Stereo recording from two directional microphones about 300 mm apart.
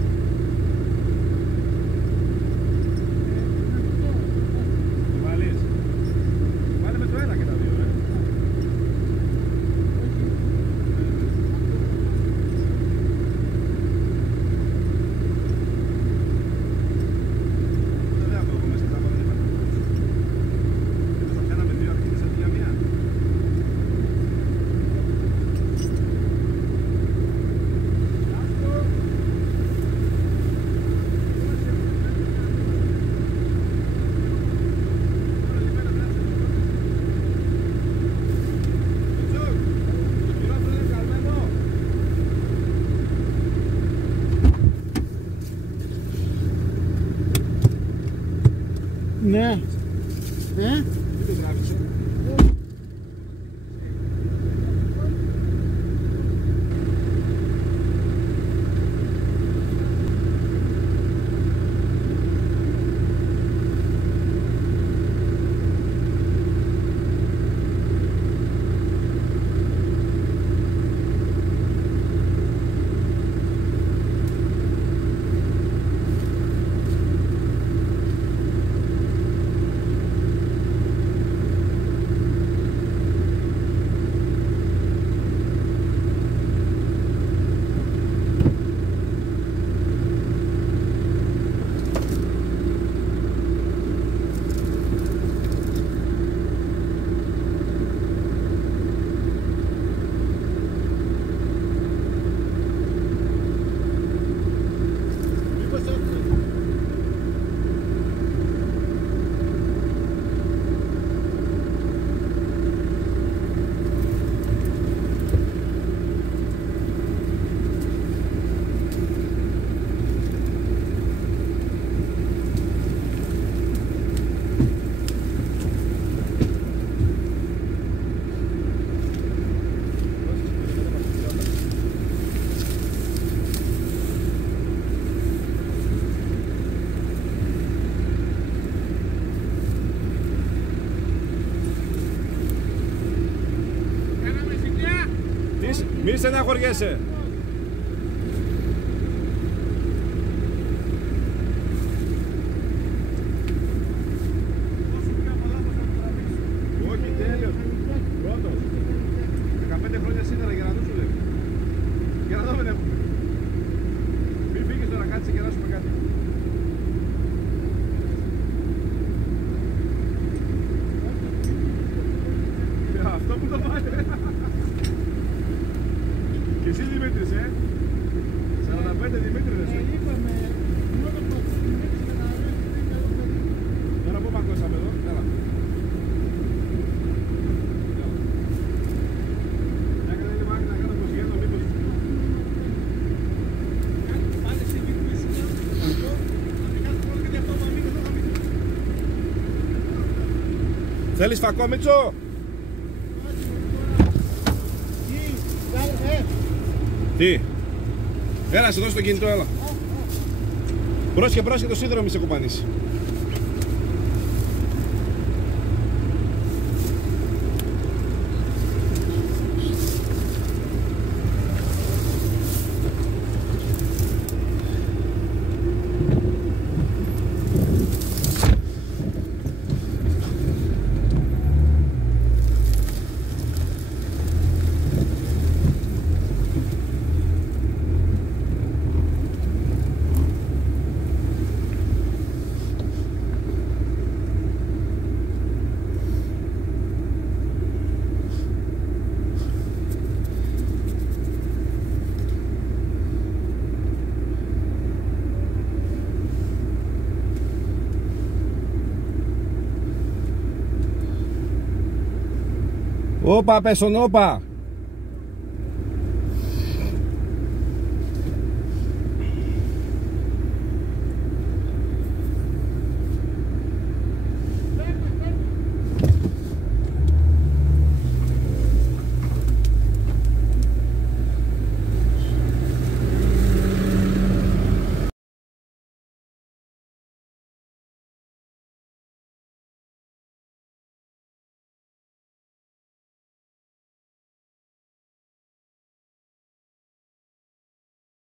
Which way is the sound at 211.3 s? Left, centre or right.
Right.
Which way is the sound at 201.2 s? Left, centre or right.
Right.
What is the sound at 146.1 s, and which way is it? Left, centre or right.
Speech, right.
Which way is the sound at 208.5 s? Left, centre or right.
Right.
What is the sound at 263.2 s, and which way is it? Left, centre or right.
Speech, centre.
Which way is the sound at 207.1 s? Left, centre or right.
Right.